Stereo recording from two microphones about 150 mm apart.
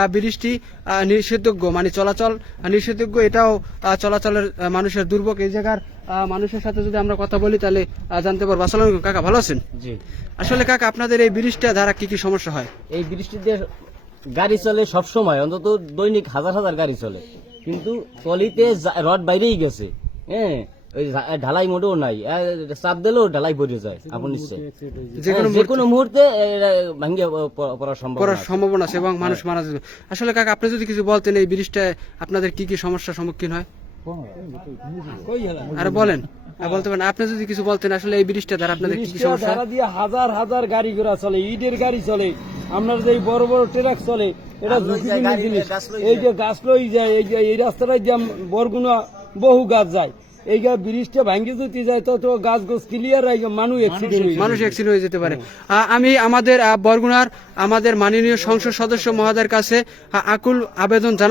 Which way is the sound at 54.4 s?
Centre (ahead or behind).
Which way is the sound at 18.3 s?
35° right (ahead or behind).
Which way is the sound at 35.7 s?
Centre (ahead or behind).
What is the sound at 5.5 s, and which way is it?
A man's voice, 20° right (ahead or behind).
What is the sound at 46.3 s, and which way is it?
A man's voice, 35° right (ahead or behind).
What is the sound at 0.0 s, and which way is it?
A man's voice, 5° right (ahead or behind).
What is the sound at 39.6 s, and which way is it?
A man's voice, 30° right (ahead or behind).